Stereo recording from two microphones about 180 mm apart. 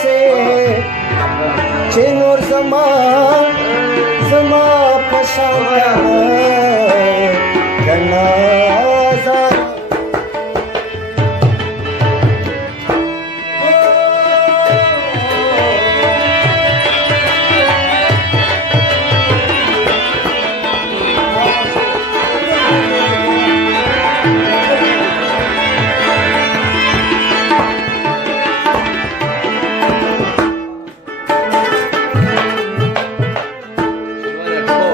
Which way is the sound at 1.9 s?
35° right (ahead or behind).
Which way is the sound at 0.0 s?
35° right (ahead or behind).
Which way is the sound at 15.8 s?
25° right (ahead or behind).